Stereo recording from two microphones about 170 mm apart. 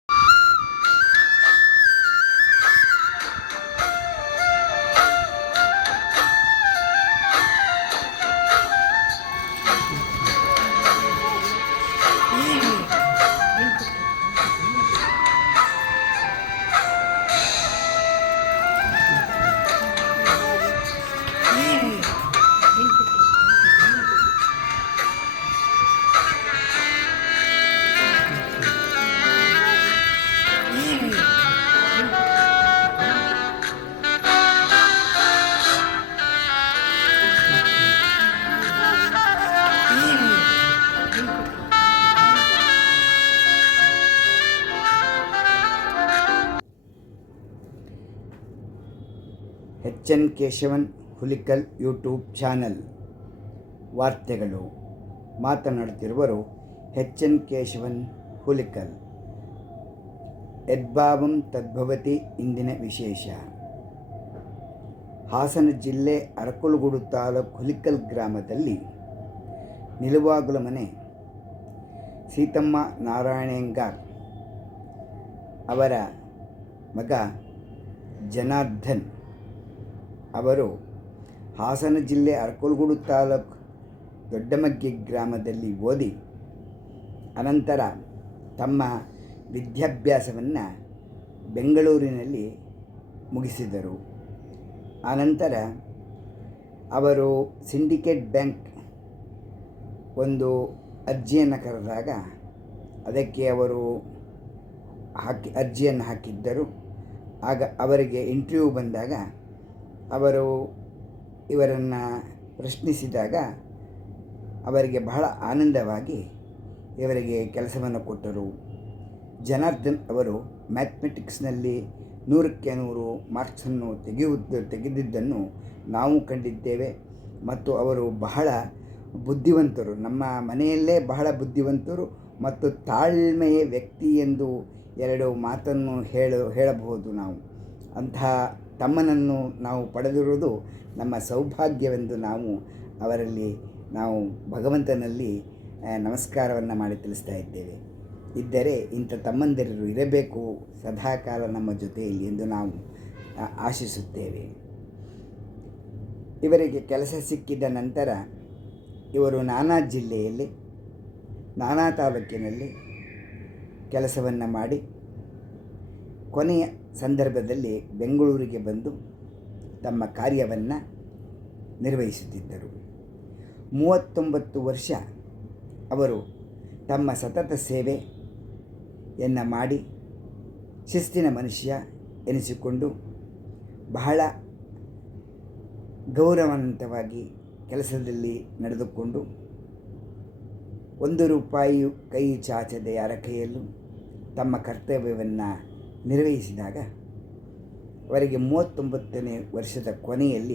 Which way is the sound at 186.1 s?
15° right (ahead or behind).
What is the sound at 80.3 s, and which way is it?
A man's voice, 15° right (ahead or behind).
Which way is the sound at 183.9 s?
15° right (ahead or behind).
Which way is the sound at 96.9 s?
15° right (ahead or behind).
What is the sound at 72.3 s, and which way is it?
A man's voice, 15° right (ahead or behind).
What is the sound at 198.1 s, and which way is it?
Speech, 15° right (ahead or behind).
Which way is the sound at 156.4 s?
15° right (ahead or behind).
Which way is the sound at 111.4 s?
15° right (ahead or behind).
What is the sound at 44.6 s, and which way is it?
Music, 55° left (ahead or behind).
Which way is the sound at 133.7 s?
15° right (ahead or behind).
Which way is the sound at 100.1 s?
15° right (ahead or behind).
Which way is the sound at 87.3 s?
15° right (ahead or behind).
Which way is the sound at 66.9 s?
15° right (ahead or behind).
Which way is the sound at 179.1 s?
15° right (ahead or behind).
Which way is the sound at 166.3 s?
15° right (ahead or behind).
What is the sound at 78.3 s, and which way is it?
A man's voice, 15° right (ahead or behind).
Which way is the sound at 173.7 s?
15° right (ahead or behind).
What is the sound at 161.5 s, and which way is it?
Speech, 20° right (ahead or behind).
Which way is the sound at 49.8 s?
15° right (ahead or behind).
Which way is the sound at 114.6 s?
15° right (ahead or behind).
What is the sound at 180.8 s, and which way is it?
Speech, 15° right (ahead or behind).